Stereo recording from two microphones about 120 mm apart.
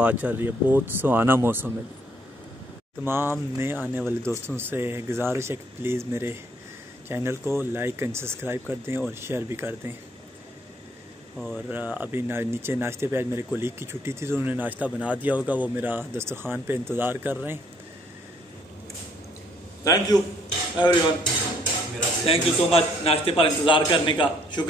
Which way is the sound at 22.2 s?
55° left (ahead or behind).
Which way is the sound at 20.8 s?
40° left (ahead or behind).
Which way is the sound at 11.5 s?
15° right (ahead or behind).